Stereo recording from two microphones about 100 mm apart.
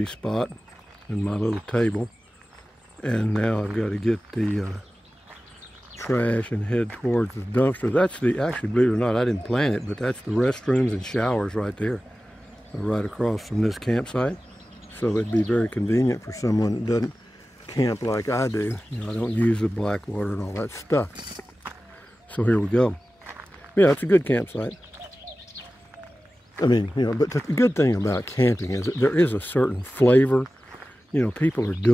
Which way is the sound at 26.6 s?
45° left (ahead or behind).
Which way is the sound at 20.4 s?
30° left (ahead or behind).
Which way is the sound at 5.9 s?
25° left (ahead or behind).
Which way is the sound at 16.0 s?
35° left (ahead or behind).